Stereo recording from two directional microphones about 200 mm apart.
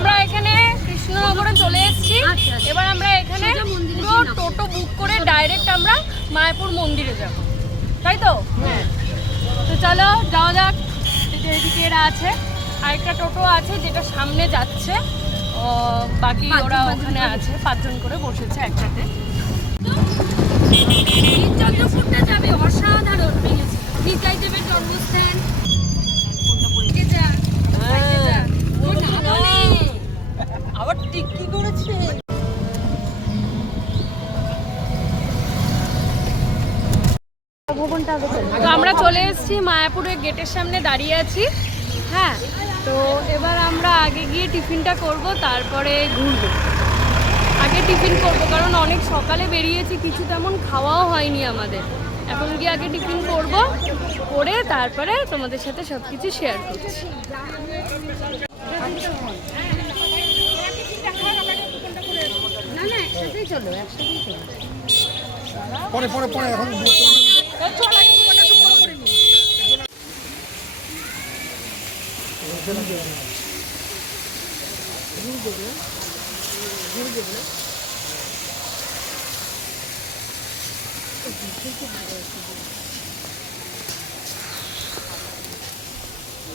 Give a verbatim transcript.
আমরা এখানে কৃষ্ণনগরে চলে এসেছি। এবার আমরা এখানে পুরো টোটো বুক করে ডাইরেক্ট আমরা মায়াপুর মন্দিরে যাব, তাই তো? হ্যাঁ, তো চলো যাওয়া যাক। এদিকে এরা আছে, আরেকটা টোটো আছে যেটা সামনে যাচ্ছে, বাকি ওরা ওখানে আছে, পাঁচজন করে বসেছে একসাথে। চন্দ্রপুরটা যাবে, অসাধারণ নিতাই দেবের জন্মস্থান। আবার টিকি করেছে। তো আমরা চলে এসেছি মায়াপুরের গেটের সামনে দাঁড়িয়ে আছি। হ্যাঁ, তো এবার আমরা আগে গিয়ে টিফিনটা করব, তারপরে ঘুরবো। আগে টিফিন করবো কারণ অনেক সকালে বেরিয়েছি, কিছু তেমন খাওয়াও হয়নি আমাদের। এখন গিয়ে আগে টিফিন করব, করে তারপরে তোমাদের সাথে সব কিছু শেয়ার করছি। না না একসাথেই চলো, একসাথেই চলো। পরে পরে পরে এখন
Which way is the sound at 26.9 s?
55° left (ahead or behind).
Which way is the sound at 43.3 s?
15° left (ahead or behind).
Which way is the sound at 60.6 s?
35° left (ahead or behind).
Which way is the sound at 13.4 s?
10° left (ahead or behind).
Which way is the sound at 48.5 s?
10° left (ahead or behind).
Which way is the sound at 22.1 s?
50° left (ahead or behind).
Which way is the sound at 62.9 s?
55° left (ahead or behind).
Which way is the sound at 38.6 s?
Centre (ahead or behind).